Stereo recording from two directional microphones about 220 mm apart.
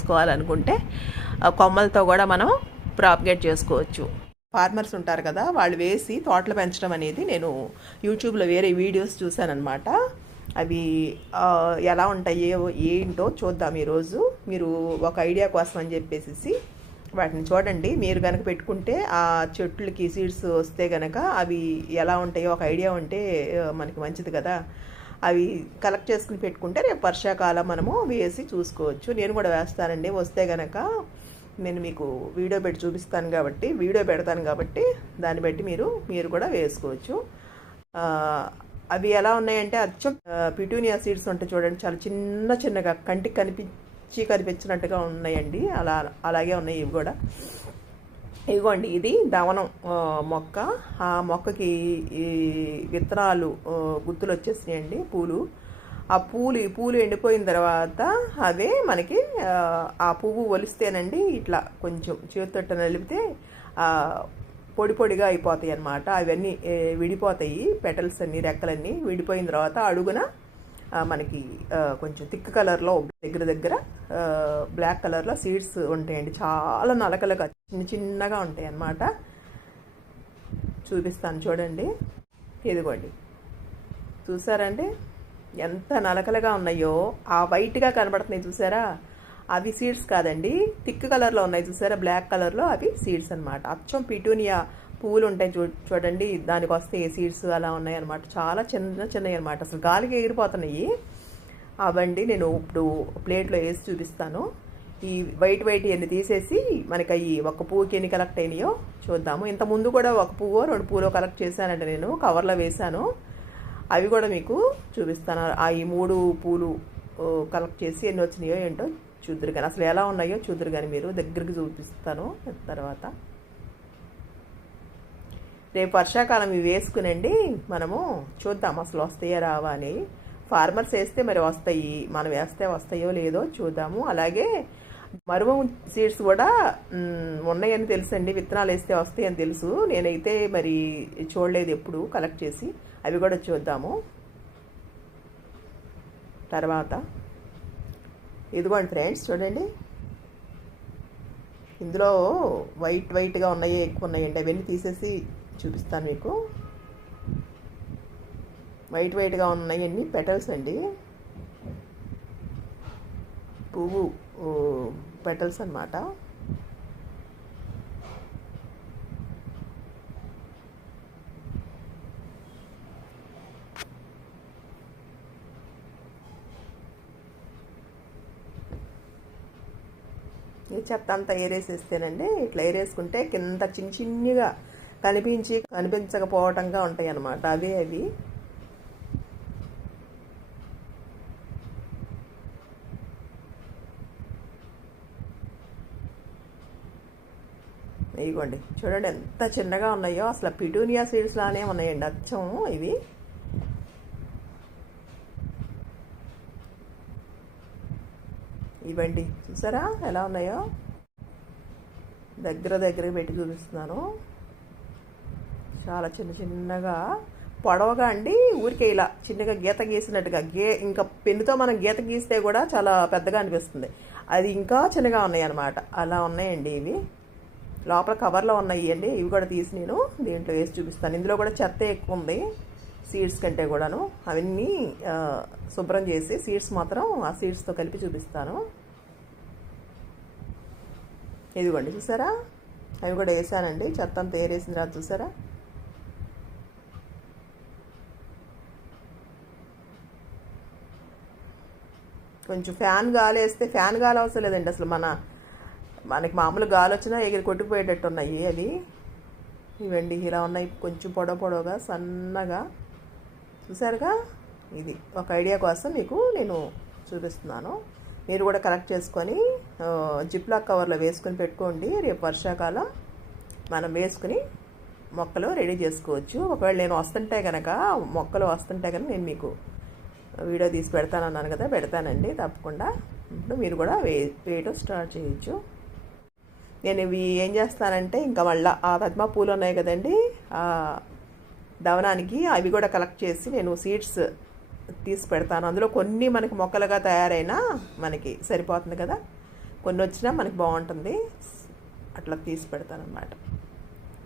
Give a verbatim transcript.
చేసుకోవాలనుకుంటే కొమ్మలతో కూడా మనం ప్రాపగేట్ చేసుకోవచ్చు. ఫార్మర్స్ ఉంటారు కదా, వాళ్ళు వేసి తోటలు పెంచడం అనేది నేను యూట్యూబ్లో వేరే వీడియోస్ చూశానన్నమాట. అవి ఎలా ఉంటాయో ఏంటో చూద్దాం ఈరోజు. మీరు ఒక ఐడియా కోసం అని చెప్పేసి వాటిని చూడండి. మీరు కనుక పెట్టుకుంటే ఆ చెట్లకి సీడ్స్ వస్తే కనుక అవి ఎలా ఉంటాయో ఒక ఐడియా ఉంటే మనకి మంచిది కదా. అవి కలెక్ట్ చేసుకుని పెట్టుకుంటే రేపు వర్షాకాలం మనము వేసి చూసుకోవచ్చు. నేను కూడా వేస్తానండి. వస్తే కనుక నేను మీకు వీడియో పెట్టి చూపిస్తాను కాబట్టి వీడియో పెడతాను కాబట్టి దాన్ని బట్టి మీరు మీరు కూడా వేసుకోవచ్చు. అవి ఎలా ఉన్నాయంటే అచ్చం పిటూనియా సీడ్స్ ఉంటాయి చూడండి, చాలా చిన్న చిన్నగా కంటికి కనిపించి కనిపించినట్టుగా ఉన్నాయండి. అలా అలాగే ఉన్నాయి ఇవి కూడా. ఇదిగోండి, ఇది దవనం మొక్క. ఆ మొక్కకి ఈ విత్తనాలు గుత్తులు వచ్చేసినాయండి, పూలు. ఆ పూలు ఈ పూలు ఎండిపోయిన తర్వాత అదే మనకి ఆ పువ్వు ఒలిస్తేనండి ఇట్లా కొంచెం చేతితోట నలిపితే పొడి పొడిగా అయిపోతాయి అన్నమాట. అవన్నీ విడిపోతాయి, పెటల్స్ అన్నీ రెక్కలన్నీ విడిపోయిన తర్వాత అడుగున మనకి కొంచెం థిక్ కలర్లో దగ్గర దగ్గర బ్లాక్ కలర్లో సీడ్స్ ఉంటాయండి. చాలా నలకలుగా చిన్న చిన్నగా ఉంటాయి అన్నమాట. చూపిస్తాను చూడండి. ఇదిగోండి, చూసారండి ఎంత నలకలుగా ఉన్నాయో. ఆ వైట్గా కనబడుతున్నాయి చూసారా, అవి సీడ్స్ కాదండి, థిక్ కలర్లో ఉన్నాయి చూసారా, బ్లాక్ కలర్లో, అవి సీడ్స్ అనమాట. అచ్చం పిటూనియా పువ్వులు ఉంటాయి చూ చూడండి దానికి వస్తే సీడ్స్ అలా ఉన్నాయి అనమాట. చాలా చిన్న చిన్నవి అనమాట, అసలు గాలికి ఎగిరిపోతున్నాయి. అవండి నేను ఇప్పుడు ప్లేట్లో వేసి చూపిస్తాను. ఈ వైట్ వైట్ అన్ని తీసేసి మనకి అవి ఒక పువ్వుకి ఎన్ని కలెక్ట్ అయినాయో చూద్దాము. ఇంత ముందు కూడా ఒక పువ్వు రెండు పువ్వులో కలెక్ట్ చేశానంటే నేను కవర్లో వేశాను. అవి కూడా మీకు చూపిస్తాను. ఆ ఈ మూడు పూలు కలెక్ట్ చేసి ఎన్ని వచ్చినాయో ఏంటో చూద్దరు కానీ, అసలు ఎలా ఉన్నాయో చూద్దరు కానీ మీరు. దగ్గరికి చూపిస్తాను తర్వాత. రేపు వర్షాకాలం ఇవి వేసుకునండి మనము చూద్దాం అసలు వస్తాయో రావా అని. ఫార్మర్స్ వేస్తే మరి వస్తాయి, మనం వేస్తే వస్తాయో లేదో చూద్దాము. అలాగే మరువం సీడ్స్ కూడా ఉన్నాయని తెలుసండి, విత్తనాలు వేస్తే వస్తాయని తెలుసు. నేనైతే మరి చూడలేదు ఎప్పుడు కలెక్ట్ చేసి. అవి కూడా చూద్దాము తర్వాత. ఇదిగోండి ఫ్రెండ్స్ చూడండి, ఇందులో వైట్ వైట్గా ఉన్నాయి, ఎక్కువ ఉన్నాయండి. అవన్నీ తీసేసి చూపిస్తాను మీకు. వైట్ వైట్గా ఉన్నాయన్నీ పెటల్స్ అండి, పువ్వు పెటల్స్ అన్నమాట. ఈ చెత్త అంతా ఏరేసేస్తేనండి ఇట్లా ఏరేసుకుంటే కింద చిన్న చిన్నగా కనిపించి కనిపించకపోవటంగా ఉంటాయి అన్నమాట. అవే అవి ఇదిగోండి చూడండి ఎంత చిన్నగా ఉన్నాయో. అసలు పిటూనియా సీడ్స్ లానే ఉన్నాయండి అచ్చం ఇవి. ఇవ్వండి చూసారా ఎలా ఉన్నాయో. దగ్గర దగ్గర పెట్టి చూపిస్తున్నాను. చాలా చిన్న చిన్నగా పొడవగా అండి ఊరికే ఇలా చిన్నగా గీత గీసినట్టుగా గే ఇంకా పెన్నుతో మనం గీత గీస్తే కూడా చాలా పెద్దగా అనిపిస్తుంది. అది ఇంకా చిన్నగా ఉన్నాయి అన్నమాట. అలా ఉన్నాయండి ఇవి. లోపల కవర్లో ఉన్నాయి అండి. ఇవి కూడా తీసి నేను దీంట్లో వేసి చూపిస్తాను. ఇందులో కూడా చెత్త ఎక్కువ ఉంది సీడ్స్ కంటే కూడాను. అవన్నీ శుభ్రం చేసి సీడ్స్ మాత్రం ఆ సీడ్స్తో కలిపి చూపిస్తాను. ఇదిగోండి చూసారా అవి కూడా వేసానండి. చెత్త అంతా ఏరేసిన తర్వాత చూసారా కొంచెం ఫ్యాన్ గాలి వేస్తే ఫ్యాన్ గాలి అవసరం లేదండి. అసలు మన మనకి మామూలు గాలి వచ్చినా ఎగిరి కొట్టుకుపోయేటట్టు ఉన్నాయి అవి. ఇవండి ఇలా ఉన్నాయి కొంచెం పొడవ పొడవుగా సన్నగా చూసారుగా. ఇది ఒక ఐడియా కోసం మీకు నేను చూపిస్తున్నాను. మీరు కూడా కలెక్ట్ చేసుకొని జిప్లాక్ కవర్లో వేసుకొని పెట్టుకోండి. రేపు వర్షాకాలం మనం వేసుకుని మొక్కలు రెడీ చేసుకోవచ్చు. ఒకవేళ నేను వస్తుంటే కనుక మొక్కలు వస్తుంటే కనుక నేను మీకు వీడియో తీసి పెడతానన్నాను కదా, పెడతానండి తప్పకుండా. ఇప్పుడు మీరు కూడా వే వేయటం స్టార్ట్ చేయొచ్చు. నేను ఇవి ఏం చేస్తానంటే ఇంకా మళ్ళీ ఆ పద్మ పూలు ఉన్నాయి కదండి ఆ దవనానికి అవి కూడా కలెక్ట్ చేసి నేను సీడ్స్ తీసి పెడతాను. అందులో కొన్ని మనకి మొక్కలుగా తయారైనా మనకి సరిపోతుంది కదా, కొన్ని వచ్చినా మనకి బాగుంటుంది. అట్లా తీసి పెడతాను అన్నమాట.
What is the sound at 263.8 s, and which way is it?
A woman's voice, 10° left (ahead or behind).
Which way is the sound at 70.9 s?
10° left (ahead or behind).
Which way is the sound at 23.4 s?
5° left (ahead or behind).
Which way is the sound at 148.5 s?
10° left (ahead or behind).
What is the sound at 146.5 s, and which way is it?
Speech, 10° left (ahead or behind).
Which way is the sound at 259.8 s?
15° left (ahead or behind).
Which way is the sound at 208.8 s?
10° left (ahead or behind).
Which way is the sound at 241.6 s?
10° left (ahead or behind).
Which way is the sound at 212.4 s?
10° left (ahead or behind).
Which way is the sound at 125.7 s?
10° left (ahead or behind).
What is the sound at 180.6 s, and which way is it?
A woman's voice, 10° left (ahead or behind).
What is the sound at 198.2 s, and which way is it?
A woman's voice, 10° left (ahead or behind).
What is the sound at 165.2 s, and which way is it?
A woman's voice, 15° left (ahead or behind).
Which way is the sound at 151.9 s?
15° left (ahead or behind).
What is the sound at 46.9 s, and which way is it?
Speech, 10° left (ahead or behind).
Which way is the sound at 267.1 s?
15° left (ahead or behind).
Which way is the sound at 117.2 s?
10° left (ahead or behind).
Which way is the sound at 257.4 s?
15° left (ahead or behind).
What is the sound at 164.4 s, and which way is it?
Cat, 10° left (ahead or behind).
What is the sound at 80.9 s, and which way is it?
Speech, 10° left (ahead or behind).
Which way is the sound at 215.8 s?
10° left (ahead or behind).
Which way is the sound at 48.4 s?
10° left (ahead or behind).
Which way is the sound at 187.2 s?
10° left (ahead or behind).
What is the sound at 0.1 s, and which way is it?
A woman's voice, 5° left (ahead or behind).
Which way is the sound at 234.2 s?
10° left (ahead or behind).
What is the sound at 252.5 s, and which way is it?
A woman's voice, 10° left (ahead or behind).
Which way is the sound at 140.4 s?
10° left (ahead or behind).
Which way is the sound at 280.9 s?
10° left (ahead or behind).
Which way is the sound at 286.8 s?
10° left (ahead or behind).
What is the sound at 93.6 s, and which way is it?
A woman's voice, 10° left (ahead or behind).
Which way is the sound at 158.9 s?
15° left (ahead or behind).